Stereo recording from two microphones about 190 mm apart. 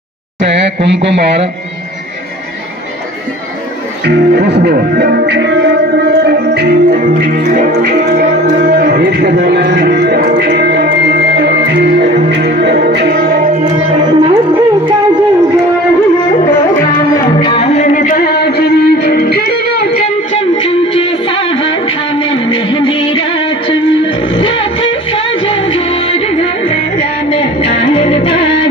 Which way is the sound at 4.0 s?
60° right (ahead or behind).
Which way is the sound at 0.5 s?
70° right (ahead or behind).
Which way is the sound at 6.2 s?
60° right (ahead or behind).